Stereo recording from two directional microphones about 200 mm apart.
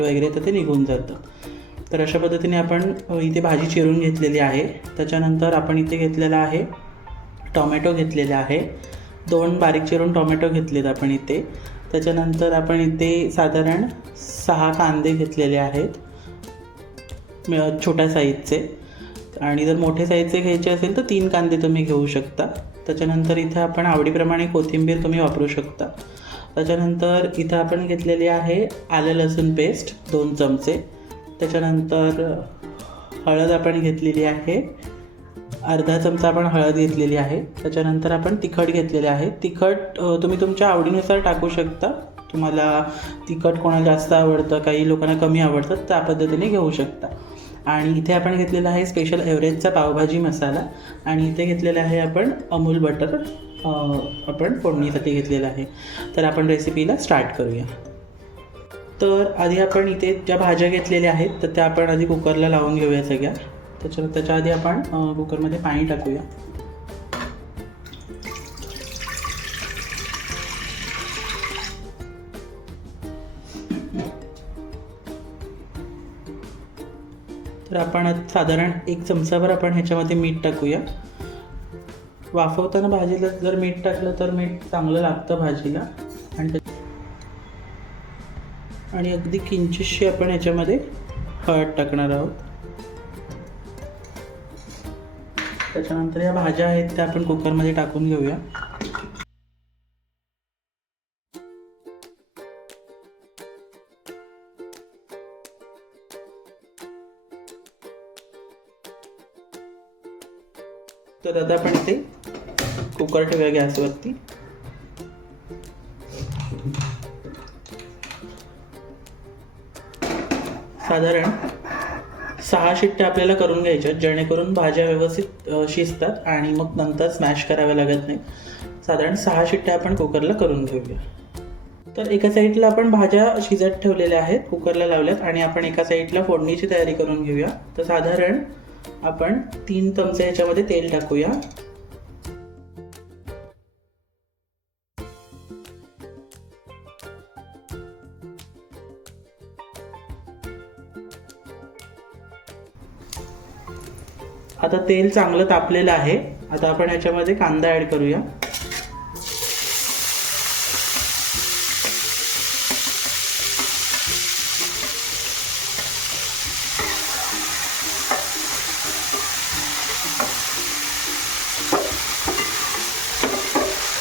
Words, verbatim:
वगैरे तर ते निघून जातं. तर अशा पद्धतीने आपण इथे भाजी चिरून घेतलेली आहे. त्याच्यानंतर आपण इथे घेतलेला आहे टॉमॅटो घेतलेला आहे, दोन बारीक चिरून टॉमॅटो घेतलेत आपण इथे. त्याच्यानंतर आपण इथे साधारण सहा कांदे घेतलेले आहेत छोट्या साईजचे, आणि जर मोठे साईजचे घ्यायचे असेल तर तीन कांदे तुम्ही घेऊ शकता. त्याच्यानंतर इथं आपण आवडीप्रमाणे कोथिंबीर तुम्ही वापरू शकता. त्याच्यानंतर इथं आपण घेतलेली आहे आलं लसूण पेस्ट दोन चमचे. त्याच्यानंतर हळद आपण घेतलेली आहे, अर्धा चमचा आपण हळद घेतलेली आहे. त्याच्यानंतर आपण तिखट घेतलेले आहे. तिखट तुम्ही तुमच्या आवडीनुसार टाकू शकता. तुम्हाला तिखट कोणाला जास्त आवडतं, काही लोकांना कमी आवडतं, त्या पद्धतीने घेऊ शकता. आणि इथे आपण घेतलेला आहे स्पेशल एव्हरेजचा पावभाजी मसाला, आणि इथे घेतलेला आहे आपण अमूल बटर आपण फोडणीसाठी घेतलेला आहे. तर आपण रेसिपीला स्टार्ट करूया. तर आधी आपण इथे ज्या भाज्या घेतलेल्या आहेत तर त्या आपण आधी कुकरला लावून घेऊया सगळ्या. त्याच्या त्याच्या आधी आपण कुकरमध्ये पाणी टाकूया. तर आपण साधारण एक चमचाभर आपण ह्याच्यामध्ये मीठ टाकूया. वाफवताना भाजीला जर मीठ टाकलं तर मीठ चांगलं लागतं भाजीला. आणि आणि अगदी किंचितशी आपण ह्याच्यामध्ये हळद टाकणार आहोत. त्याच्यानंतर या भाज्या आहेत त्या आपण कुकरमध्ये टाकून घेऊया. तर आता आपण ते कुकर ठेवूया गॅसवरती. साधारण सहा शिट्ट्या आपल्याला करून घ्यायच्या, जेणेकरून भाज्या व्यवस्थित शिजतात आणि मग नंतर स्मॅश कराव्या लागत नाही. साधारण सहा शिट्ट्या आपण कुकरला करून घेऊया. तर एका साईडला आपण भाज्या शिजत ठेवलेल्या आहेत, कुकरला लावल्यात, आणि आपण एका साईडला फोडणीची तयारी करून घेऊया. तर साधारण आपण तीन चमचे याच्यामध्ये तेल टाकूया. आता तेल चांगलं तापलेलं आहे. आता आपण याच्यामध्ये कांदा ॲड करूया.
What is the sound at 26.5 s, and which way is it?
Speech, 35° right (ahead or behind).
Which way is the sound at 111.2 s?
40° right (ahead or behind).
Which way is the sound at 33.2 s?
40° right (ahead or behind).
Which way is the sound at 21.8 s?
35° right (ahead or behind).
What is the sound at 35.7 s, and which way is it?
Speech, 35° right (ahead or behind).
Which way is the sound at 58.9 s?
40° right (ahead or behind).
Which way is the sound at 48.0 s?
35° right (ahead or behind).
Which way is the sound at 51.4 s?
35° right (ahead or behind).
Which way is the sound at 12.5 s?
35° right (ahead or behind).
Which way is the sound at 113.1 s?
40° right (ahead or behind).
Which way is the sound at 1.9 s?
40° right (ahead or behind).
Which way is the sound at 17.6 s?
30° right (ahead or behind).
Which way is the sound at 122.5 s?
35° right (ahead or behind).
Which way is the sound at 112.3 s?
Centre (ahead or behind).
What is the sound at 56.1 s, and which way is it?
Speech, 35° right (ahead or behind).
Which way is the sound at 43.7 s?
35° right (ahead or behind).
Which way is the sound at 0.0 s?
40° right (ahead or behind).